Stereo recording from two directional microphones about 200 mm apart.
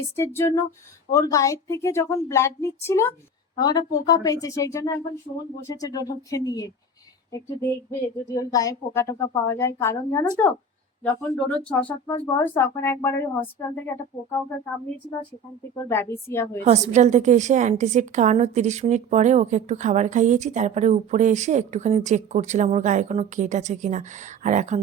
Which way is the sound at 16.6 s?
35° right (ahead or behind).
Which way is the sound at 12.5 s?
10° left (ahead or behind).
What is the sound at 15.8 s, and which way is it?
A woman's voice, 10° left (ahead or behind).